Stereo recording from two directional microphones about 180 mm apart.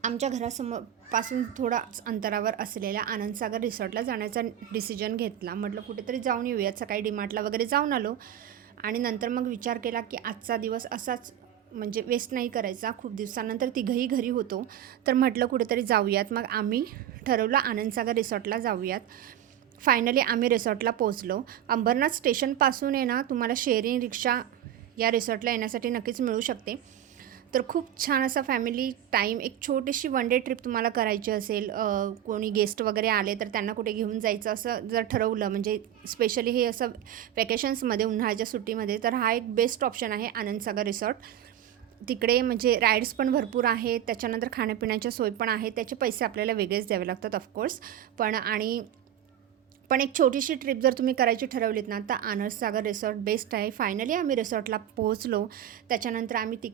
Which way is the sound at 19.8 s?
50° right (ahead or behind).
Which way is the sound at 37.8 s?
55° right (ahead or behind).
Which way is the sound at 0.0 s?
40° right (ahead or behind).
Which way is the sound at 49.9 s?
50° right (ahead or behind).